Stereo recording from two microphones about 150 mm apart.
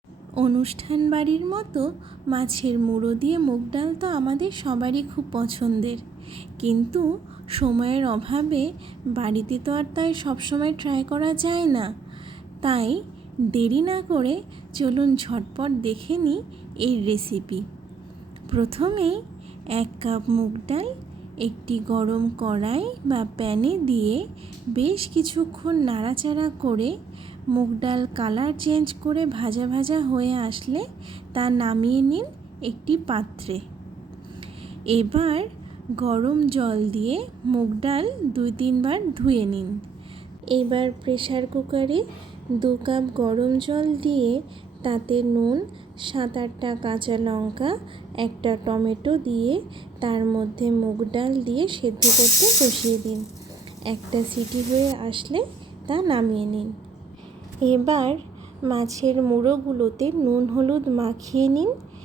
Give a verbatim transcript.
অনুষ্ঠান বাড়ির মতো মাছের মুড়ো দিয়ে মুগ ডাল তো আমাদের সবারই খুব পছন্দের, কিন্তু সময়ের অভাবে বাড়িতে তো আর তাই সবসময় ট্রাই করা যায় না। তাই দেরি না করে চলুন ঝটপট দেখে নিই এই রেসিপি। প্রথমেই এক কাপ মুগ ডাল একটি গরম কড়াই বা প্যানে দিয়ে বেশ কিছুক্ষণ নাড়াচাড়া করে মুগ ডাল কালার চেঞ্জ করে ভাজা ভাজা হয়ে আসলে তা নামিয়ে নিন একটি পাত্রে। এবার গরম জল দিয়ে মুগ ডাল দুই তিনবার ধুয়ে নিন। এবার প্রেসার কুকারে দু কাপ গরম জল দিয়ে তাতে নুন, সাত আটটা কাঁচা লঙ্কা, একটা টমেটো দিয়ে তার মধ্যে মুগ ডাল দিয়ে সেদ্ধ করতে বসিয়ে দিন। একটা সিটি হয়ে আসলে তা নামিয়ে নিন। এবার মাছের মুড়োগুলোতে নুন হলুদ মাখিয়ে নিন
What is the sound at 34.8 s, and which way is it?
A woman's voice, 40° right (ahead or behind).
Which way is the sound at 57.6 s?
10° left (ahead or behind).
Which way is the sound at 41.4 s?
35° right (ahead or behind).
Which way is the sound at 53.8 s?
35° right (ahead or behind).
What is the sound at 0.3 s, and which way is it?
A woman's voice, 40° right (ahead or behind).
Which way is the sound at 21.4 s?
40° right (ahead or behind).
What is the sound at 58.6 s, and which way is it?
Speech, 25° right (ahead or behind).